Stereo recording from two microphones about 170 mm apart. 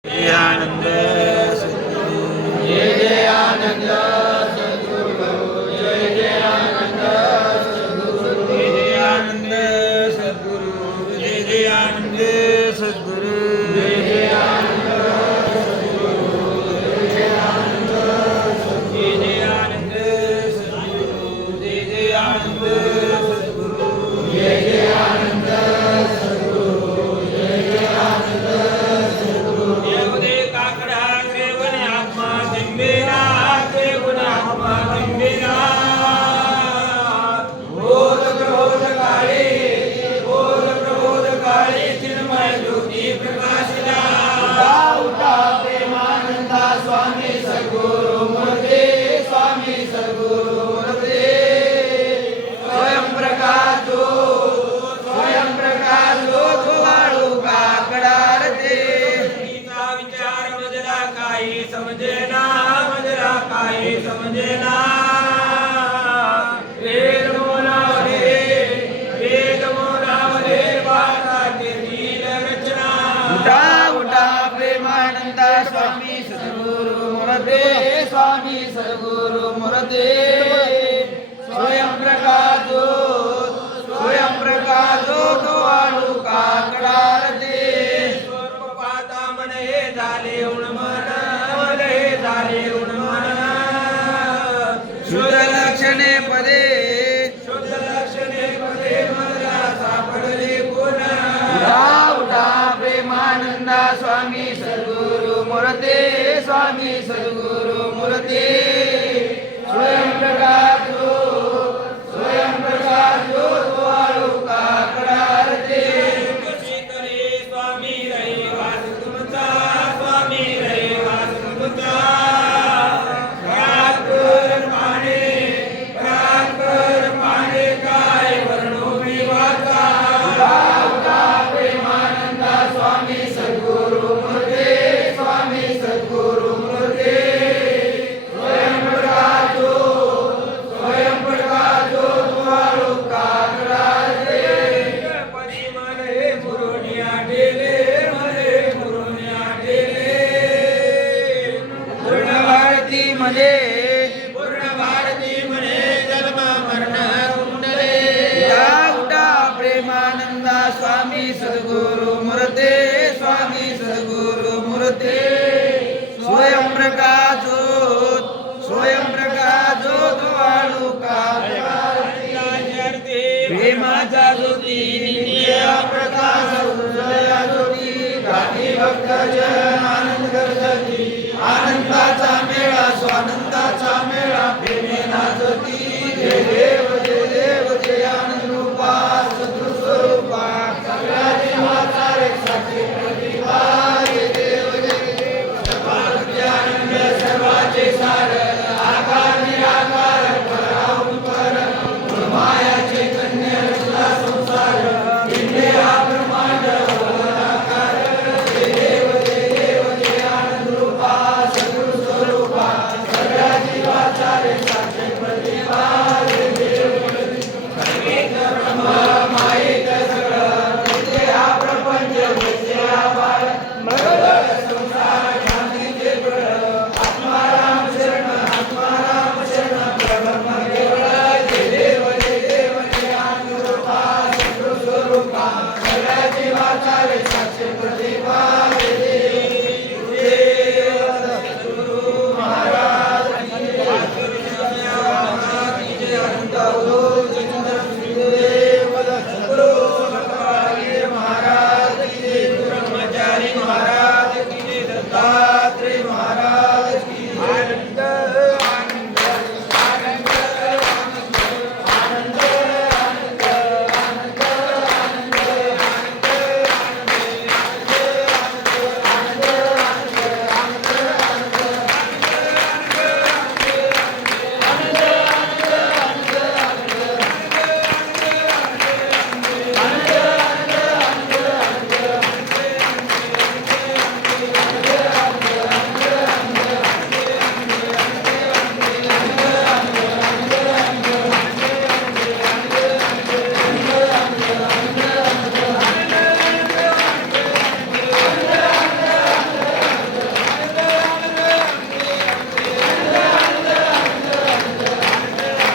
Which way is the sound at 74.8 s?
65° left (ahead or behind).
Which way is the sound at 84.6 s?
20° left (ahead or behind).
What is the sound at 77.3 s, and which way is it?
Chant, 35° left (ahead or behind).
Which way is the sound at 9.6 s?
75° left (ahead or behind).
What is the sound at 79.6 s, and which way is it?
Chant, 30° left (ahead or behind).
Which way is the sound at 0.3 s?
Centre (ahead or behind).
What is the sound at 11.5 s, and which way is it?
Mantra, 55° left (ahead or behind).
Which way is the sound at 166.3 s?
80° left.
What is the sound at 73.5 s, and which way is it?
Chant, 80° left.